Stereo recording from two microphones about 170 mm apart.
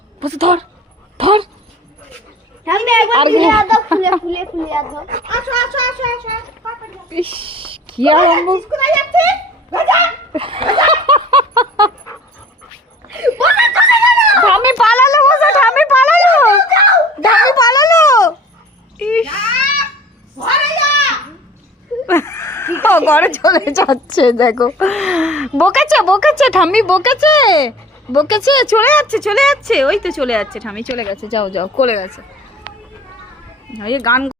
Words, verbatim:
বস ধর ধর সামনে একবার খুলে দাও খুলে খুলে খুলে দাও আসো আসো আসো আসো ইস কি আরম্ভ কোথায় যাচ্ছে রাজা রাজা বলে চলে গেল ধামি পালালো বস ধামি পালালো ধামি পালালো ইস ঘরে যা ও ঘরে চলে যাচ্ছে দেখো বকেছে বকেছে ঠাম্মি বকেছে বকেছে চলে যাচ্ছে চলে যাচ্ছে ওই তো চলে যাচ্ছে ঠাম্মি চলে গেছে যাও যাও কোলে গেছে গান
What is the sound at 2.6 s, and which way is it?
A child's voice, 20° right (ahead or behind).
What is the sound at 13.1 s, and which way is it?
Snicker, 10° right (ahead or behind).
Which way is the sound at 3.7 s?
15° right (ahead or behind).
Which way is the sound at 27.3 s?
25° left (ahead or behind).